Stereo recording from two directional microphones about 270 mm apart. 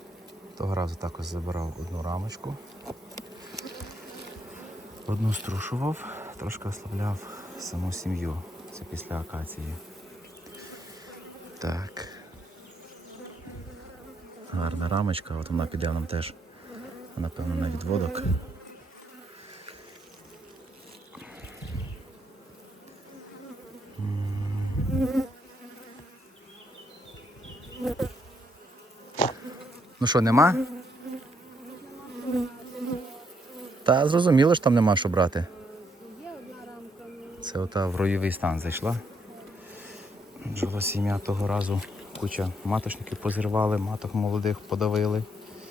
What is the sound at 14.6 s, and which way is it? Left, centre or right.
Speech, centre.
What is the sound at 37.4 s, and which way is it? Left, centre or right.
Speech, centre.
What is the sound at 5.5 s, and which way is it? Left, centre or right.
Speech, centre.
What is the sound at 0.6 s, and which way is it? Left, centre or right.
Speech, centre.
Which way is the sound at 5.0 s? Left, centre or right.
Centre.